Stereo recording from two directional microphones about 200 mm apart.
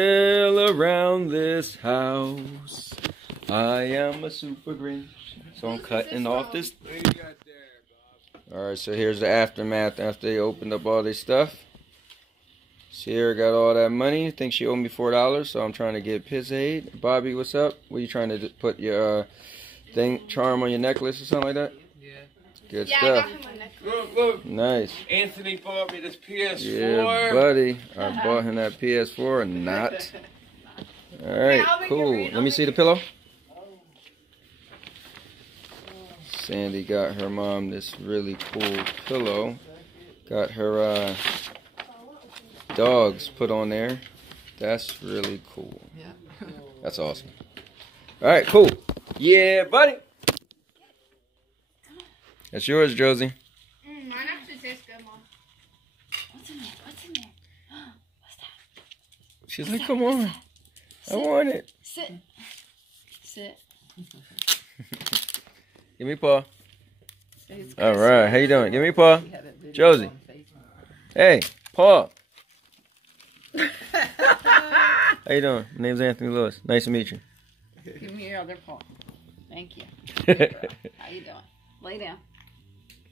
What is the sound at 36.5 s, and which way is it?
Speech, 5° right (ahead or behind).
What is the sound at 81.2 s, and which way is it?
Speech, 30° left (ahead or behind).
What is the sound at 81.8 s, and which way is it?
Speech, 15° left (ahead or behind).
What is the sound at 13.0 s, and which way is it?
Speech, centre (ahead or behind).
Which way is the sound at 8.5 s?
Centre (ahead or behind).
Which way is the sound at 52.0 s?
10° left (ahead or behind).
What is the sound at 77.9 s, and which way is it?
Speech, 55° left (ahead or behind).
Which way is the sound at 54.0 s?
60° right (ahead or behind).